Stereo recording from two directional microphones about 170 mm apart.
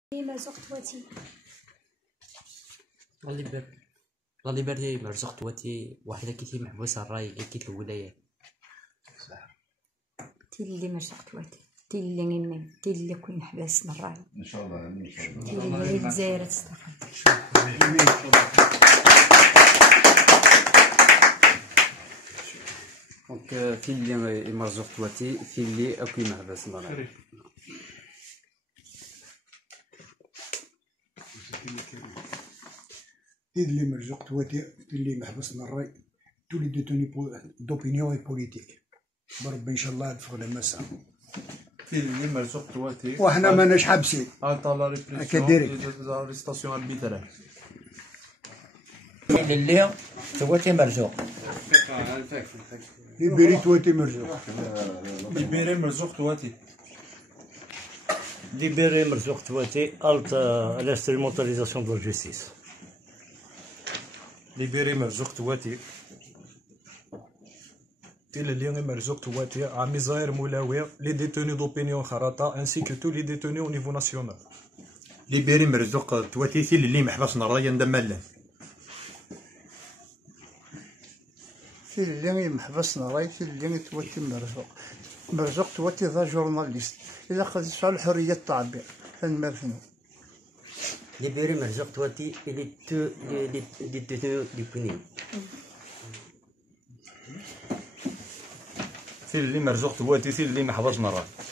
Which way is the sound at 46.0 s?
15° right (ahead or behind).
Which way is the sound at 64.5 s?
25° right (ahead or behind).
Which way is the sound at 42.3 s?
15° right (ahead or behind).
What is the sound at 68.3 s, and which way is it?
Speech, 15° right (ahead or behind).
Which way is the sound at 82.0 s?
20° right (ahead or behind).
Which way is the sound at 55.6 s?
25° right (ahead or behind).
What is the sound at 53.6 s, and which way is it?
Speech, 10° right (ahead or behind).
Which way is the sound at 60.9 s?
15° right (ahead or behind).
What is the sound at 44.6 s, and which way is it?
Speech, 20° right (ahead or behind).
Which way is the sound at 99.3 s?
15° right (ahead or behind).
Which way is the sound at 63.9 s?
90° right.